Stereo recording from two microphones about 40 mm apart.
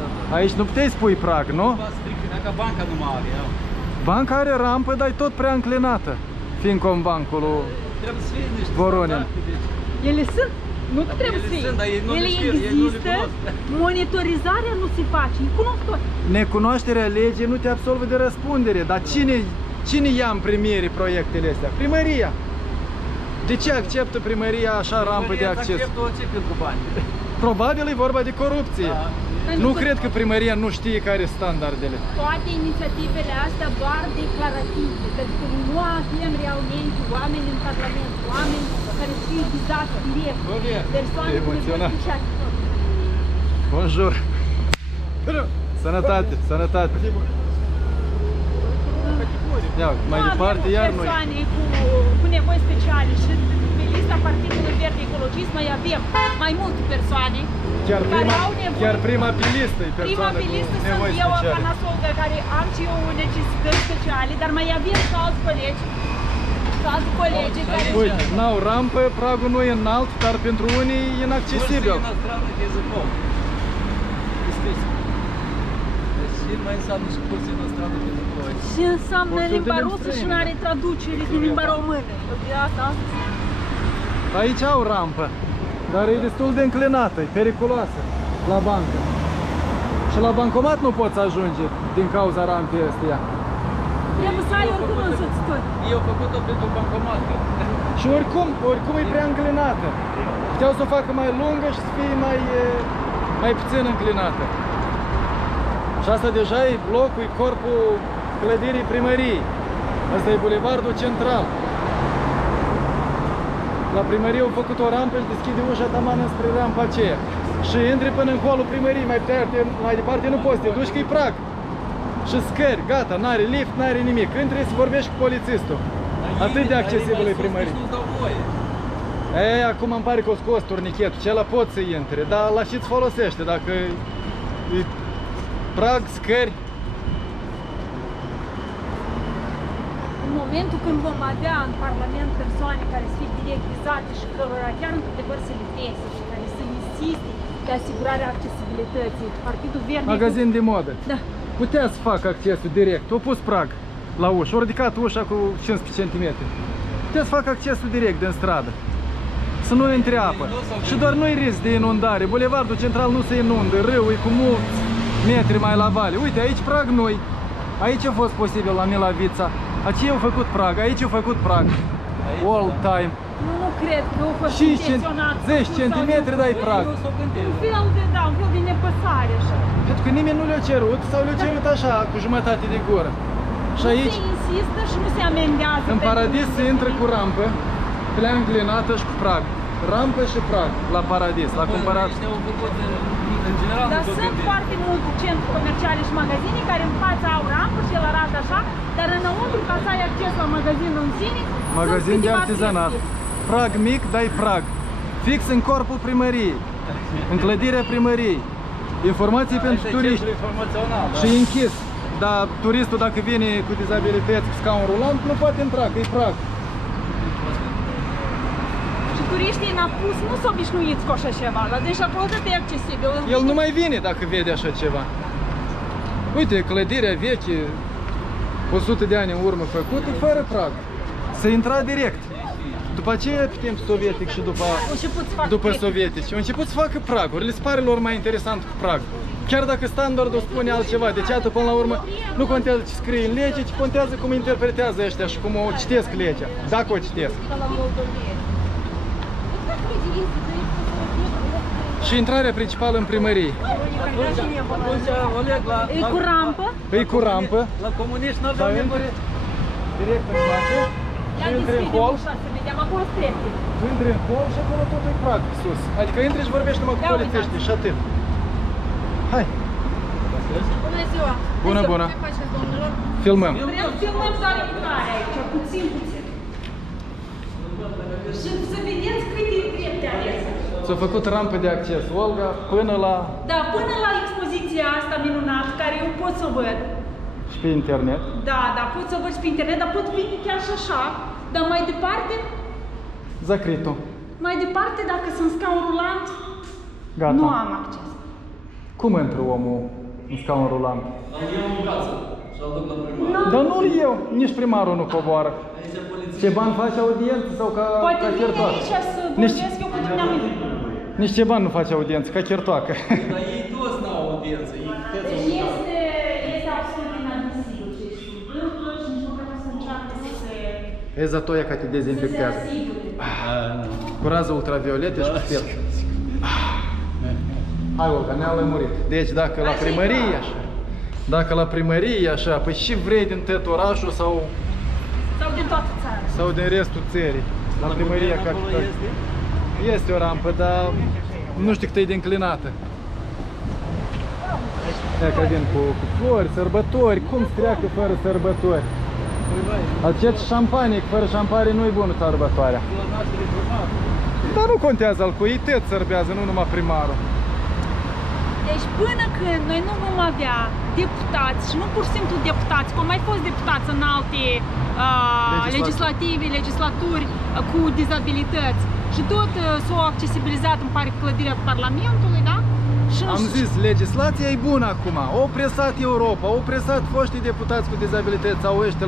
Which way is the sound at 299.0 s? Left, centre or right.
Left.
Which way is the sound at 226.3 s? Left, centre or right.
Left.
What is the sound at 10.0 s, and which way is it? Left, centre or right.
Speech, left.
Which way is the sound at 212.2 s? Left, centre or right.
Left.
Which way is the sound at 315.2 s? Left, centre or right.
Centre.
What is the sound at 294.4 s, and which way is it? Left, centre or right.
A woman's voice, centre.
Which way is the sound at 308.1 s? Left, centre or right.
Centre.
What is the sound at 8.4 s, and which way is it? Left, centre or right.
Speech, left.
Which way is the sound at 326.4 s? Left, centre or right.
Left.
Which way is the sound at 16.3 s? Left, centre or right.
Left.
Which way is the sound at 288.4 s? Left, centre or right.
Left.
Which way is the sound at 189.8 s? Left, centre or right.
Left.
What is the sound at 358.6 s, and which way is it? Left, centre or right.
Speech, centre.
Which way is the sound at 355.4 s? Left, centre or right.
Left.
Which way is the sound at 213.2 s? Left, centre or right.
Left.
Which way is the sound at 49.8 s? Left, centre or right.
Centre.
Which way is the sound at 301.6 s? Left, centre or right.
Left.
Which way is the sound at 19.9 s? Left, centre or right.
Left.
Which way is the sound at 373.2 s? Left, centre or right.
Centre.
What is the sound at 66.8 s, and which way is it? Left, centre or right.
Speech, centre.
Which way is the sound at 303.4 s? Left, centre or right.
Left.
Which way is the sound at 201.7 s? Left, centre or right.
Left.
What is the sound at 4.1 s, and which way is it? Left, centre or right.
Speech, left.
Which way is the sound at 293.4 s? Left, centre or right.
Left.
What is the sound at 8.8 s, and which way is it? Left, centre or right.
Speech, left.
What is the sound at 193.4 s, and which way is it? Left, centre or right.
Speech, left.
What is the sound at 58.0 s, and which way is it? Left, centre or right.
Speech, centre.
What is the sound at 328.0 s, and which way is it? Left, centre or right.
A man's voice, left.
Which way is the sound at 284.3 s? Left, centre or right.
Left.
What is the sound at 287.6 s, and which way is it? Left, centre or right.
A man's voice, left.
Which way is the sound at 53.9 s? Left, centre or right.
Left.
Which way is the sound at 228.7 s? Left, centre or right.
Left.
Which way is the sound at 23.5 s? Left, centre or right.
Left.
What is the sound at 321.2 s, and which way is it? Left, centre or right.
A man's voice, left.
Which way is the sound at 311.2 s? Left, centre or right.
Left.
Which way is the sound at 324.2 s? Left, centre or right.
Left.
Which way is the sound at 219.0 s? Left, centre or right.
Left.